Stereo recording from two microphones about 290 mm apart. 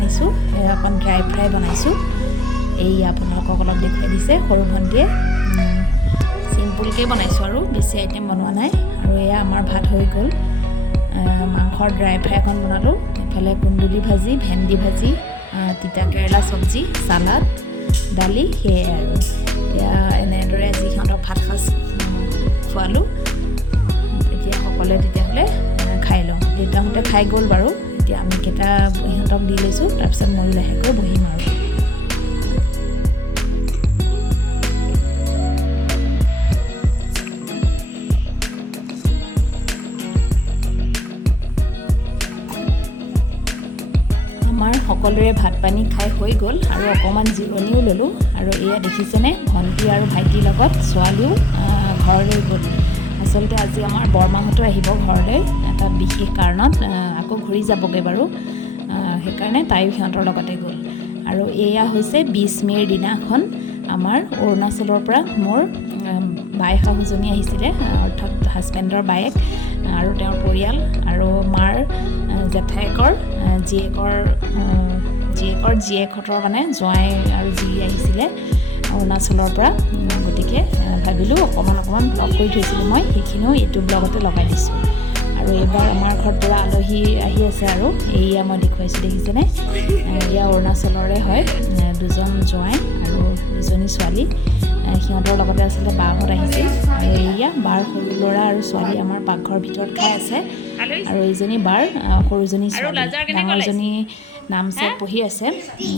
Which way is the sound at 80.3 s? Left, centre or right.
Left.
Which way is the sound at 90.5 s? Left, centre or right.
Left.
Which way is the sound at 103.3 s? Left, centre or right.
Left.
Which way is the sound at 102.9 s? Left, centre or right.
Centre.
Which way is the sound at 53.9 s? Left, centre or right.
Left.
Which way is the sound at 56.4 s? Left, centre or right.
Left.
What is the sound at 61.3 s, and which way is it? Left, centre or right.
A woman's voice, left.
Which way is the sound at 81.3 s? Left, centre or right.
Left.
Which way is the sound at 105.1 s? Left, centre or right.
Left.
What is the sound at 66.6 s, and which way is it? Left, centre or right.
A woman's voice, left.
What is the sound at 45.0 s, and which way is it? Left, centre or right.
A woman's voice, left.